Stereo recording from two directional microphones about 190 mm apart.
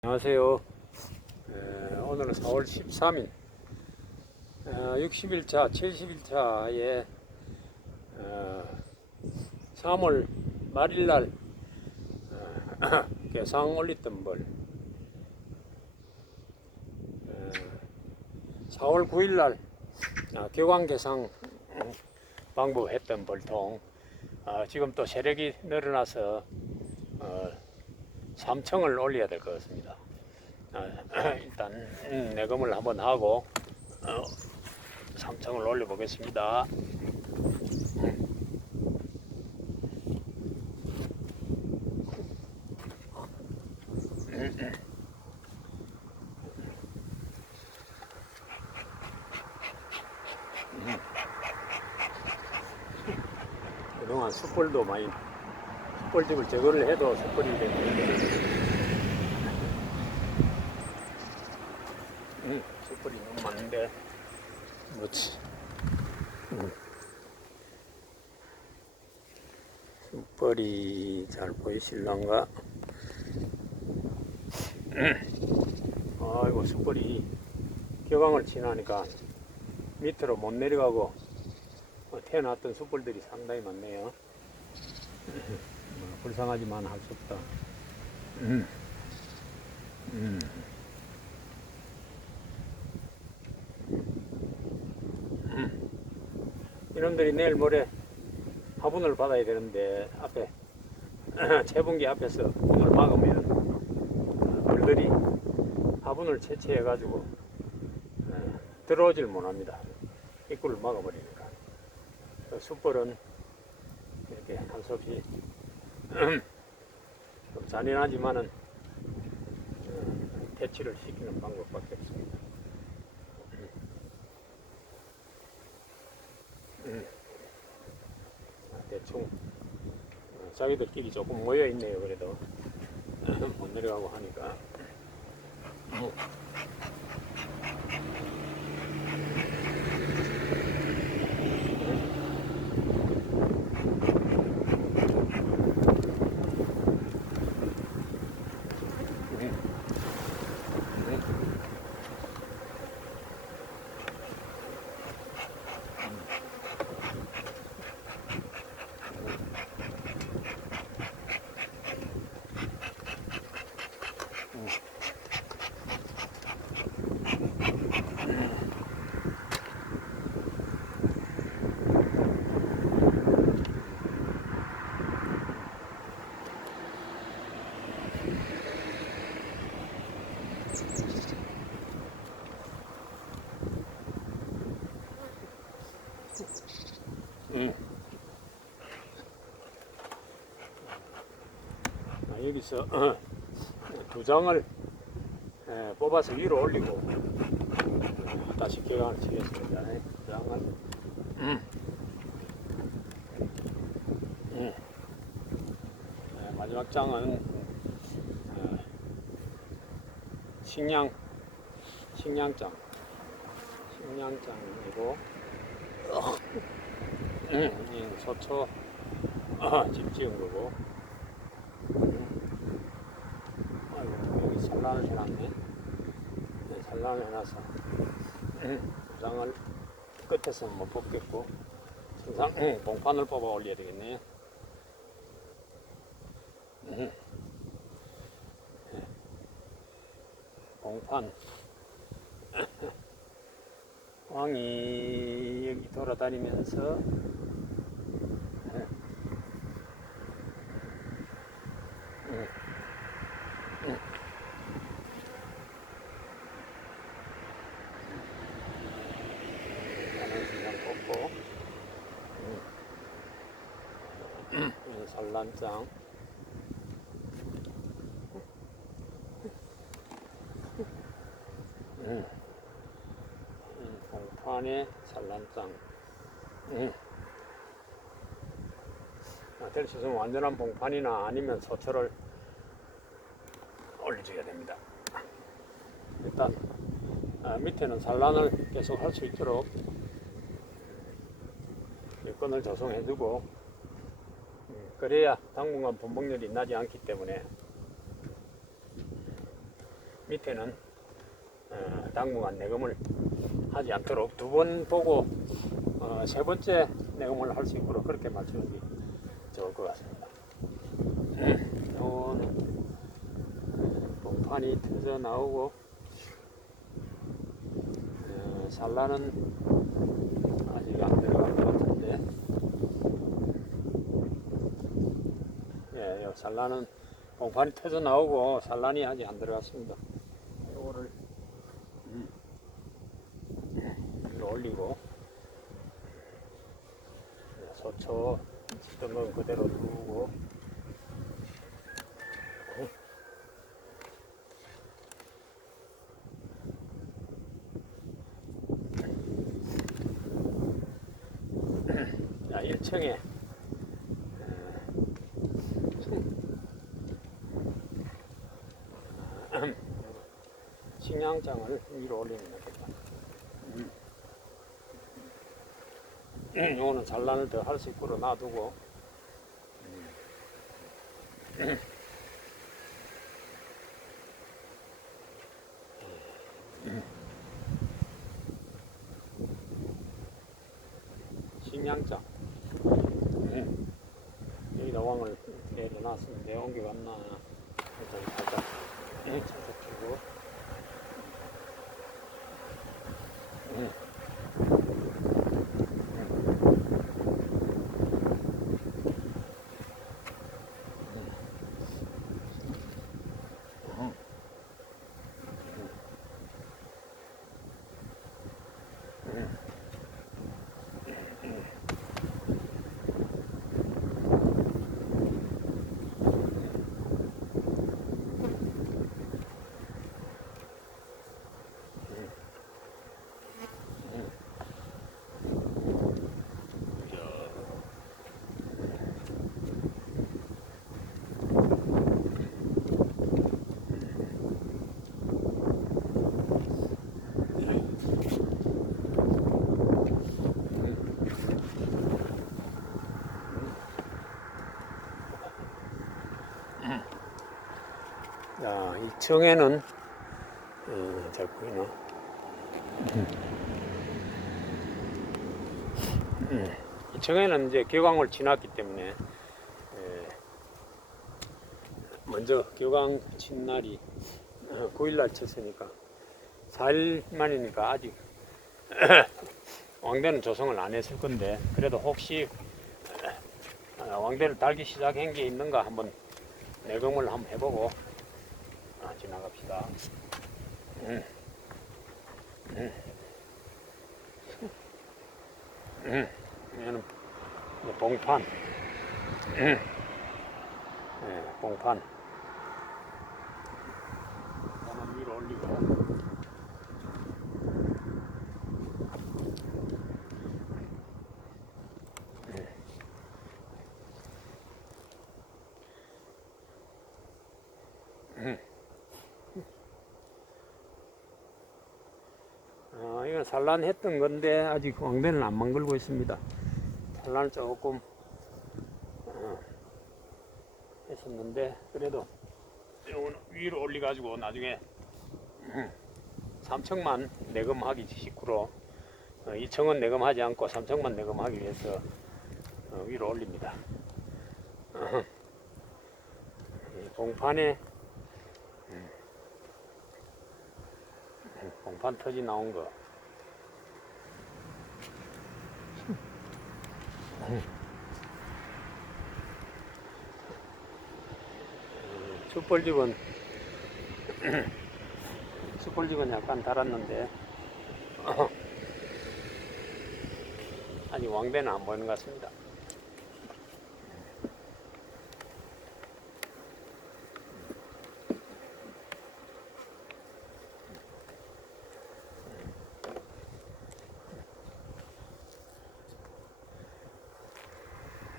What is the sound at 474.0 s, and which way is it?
Speech, centre (ahead or behind).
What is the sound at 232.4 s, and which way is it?
Speech, 25° left (ahead or behind).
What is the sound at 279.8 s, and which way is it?
Speech, 10° left (ahead or behind).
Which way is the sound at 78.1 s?
15° left (ahead or behind).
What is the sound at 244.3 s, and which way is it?
Speech, 15° left (ahead or behind).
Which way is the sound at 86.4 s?
10° left (ahead or behind).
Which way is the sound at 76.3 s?
15° left (ahead or behind).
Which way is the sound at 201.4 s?
20° left (ahead or behind).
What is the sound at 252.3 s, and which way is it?
Vehicle, 10° right (ahead or behind).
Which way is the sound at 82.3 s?
10° left (ahead or behind).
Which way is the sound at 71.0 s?
15° left (ahead or behind).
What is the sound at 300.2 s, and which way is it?
Speech, 5° left (ahead or behind).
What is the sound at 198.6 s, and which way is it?
Speech, 25° left (ahead or behind).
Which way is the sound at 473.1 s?
Centre (ahead or behind).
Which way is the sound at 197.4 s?
10° left (ahead or behind).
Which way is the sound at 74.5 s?
Centre (ahead or behind).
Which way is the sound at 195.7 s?
20° left (ahead or behind).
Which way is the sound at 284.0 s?
10° left (ahead or behind).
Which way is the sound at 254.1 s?
15° right (ahead or behind).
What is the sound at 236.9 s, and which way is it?
Speech, 30° left (ahead or behind).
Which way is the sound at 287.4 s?
25° left (ahead or behind).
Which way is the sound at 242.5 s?
25° left (ahead or behind).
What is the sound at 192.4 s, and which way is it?
Speech, 25° left (ahead or behind).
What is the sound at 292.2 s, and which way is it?
Speech, 20° left (ahead or behind).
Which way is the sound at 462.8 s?
25° left (ahead or behind).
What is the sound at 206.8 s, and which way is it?
Speech, 30° left (ahead or behind).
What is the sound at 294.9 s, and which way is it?
Speech, 10° left (ahead or behind).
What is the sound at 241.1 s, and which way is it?
Speech, 25° left (ahead or behind).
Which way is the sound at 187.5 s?
30° left (ahead or behind).